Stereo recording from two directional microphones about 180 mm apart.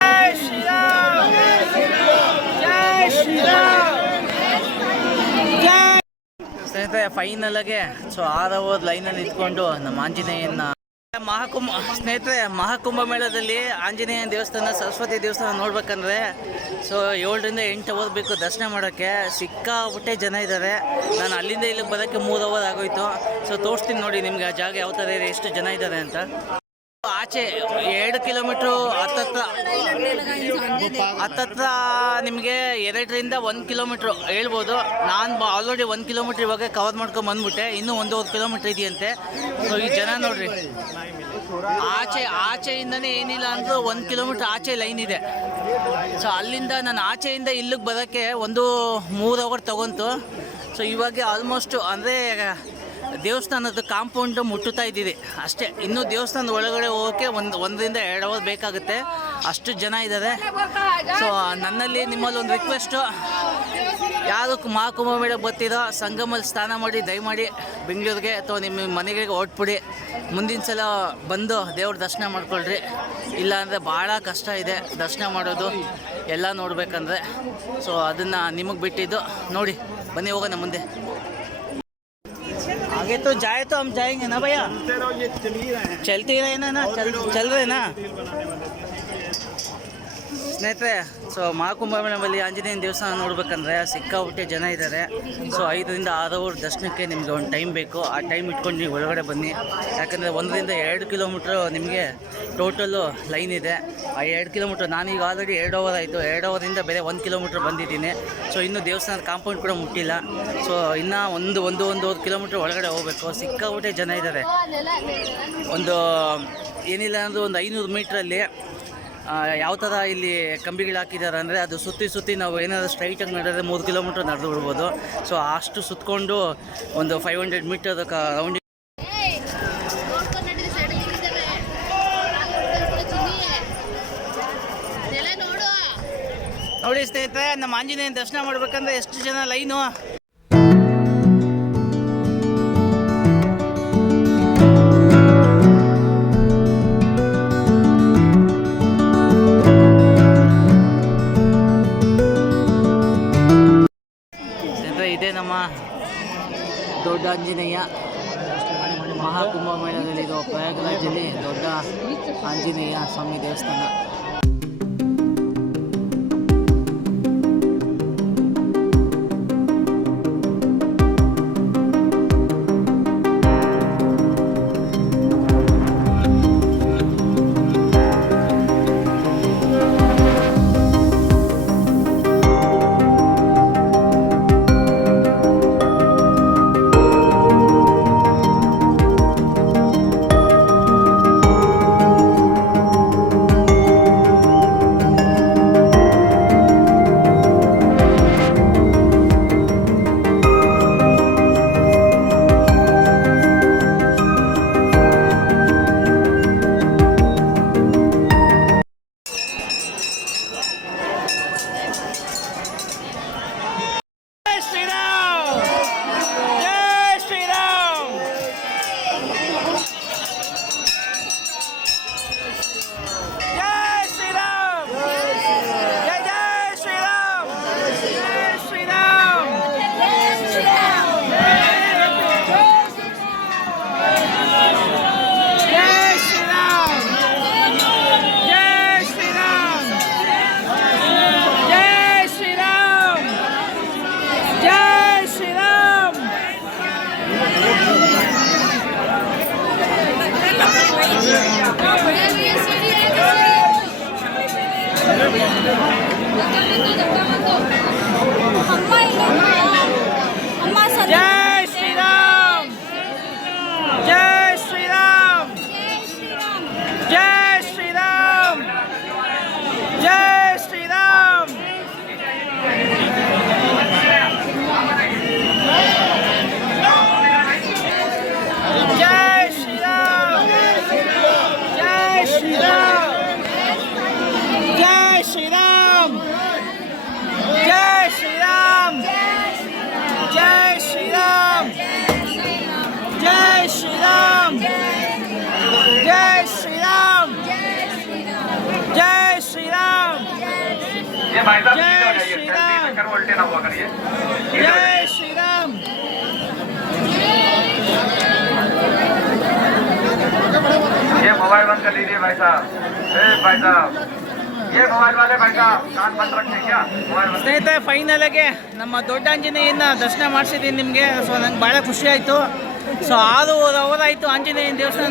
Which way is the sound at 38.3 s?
10° right (ahead or behind).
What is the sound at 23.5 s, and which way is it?
A man's voice, 10° left (ahead or behind).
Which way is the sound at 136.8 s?
Centre (ahead or behind).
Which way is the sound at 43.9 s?
10° right (ahead or behind).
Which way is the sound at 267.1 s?
5° right (ahead or behind).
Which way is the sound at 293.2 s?
35° right (ahead or behind).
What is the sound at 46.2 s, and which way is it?
Speech, 5° right (ahead or behind).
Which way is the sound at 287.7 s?
15° right (ahead or behind).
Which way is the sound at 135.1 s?
90° right.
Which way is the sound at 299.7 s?
5° right (ahead or behind).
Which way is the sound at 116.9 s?
15° left (ahead or behind).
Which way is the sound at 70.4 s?
15° right (ahead or behind).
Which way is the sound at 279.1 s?
5° right (ahead or behind).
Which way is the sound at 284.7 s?
40° right (ahead or behind).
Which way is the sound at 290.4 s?
25° right (ahead or behind).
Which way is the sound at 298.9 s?
25° right (ahead or behind).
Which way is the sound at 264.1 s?
Centre (ahead or behind).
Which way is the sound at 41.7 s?
Centre (ahead or behind).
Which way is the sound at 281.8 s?
5° right (ahead or behind).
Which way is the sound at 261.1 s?
5° right (ahead or behind).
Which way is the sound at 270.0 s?
5° right (ahead or behind).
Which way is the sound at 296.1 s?
20° right (ahead or behind).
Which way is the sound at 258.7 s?
30° right (ahead or behind).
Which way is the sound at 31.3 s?
15° right (ahead or behind).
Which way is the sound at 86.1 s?
30° left (ahead or behind).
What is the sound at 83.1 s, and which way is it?
Speech, 15° left (ahead or behind).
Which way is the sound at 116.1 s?
10° left (ahead or behind).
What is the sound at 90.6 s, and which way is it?
Speech, 15° left (ahead or behind).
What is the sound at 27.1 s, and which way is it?
Speech, 10° right (ahead or behind).